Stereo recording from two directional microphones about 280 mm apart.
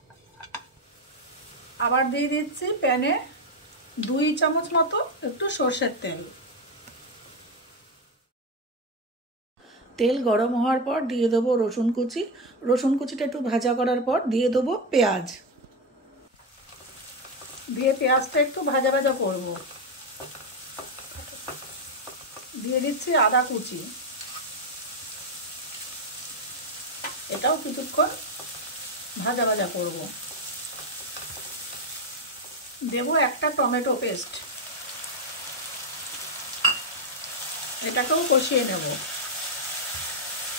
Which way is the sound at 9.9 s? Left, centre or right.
Centre.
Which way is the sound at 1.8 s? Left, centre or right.
Left.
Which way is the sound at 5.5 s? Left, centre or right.
Left.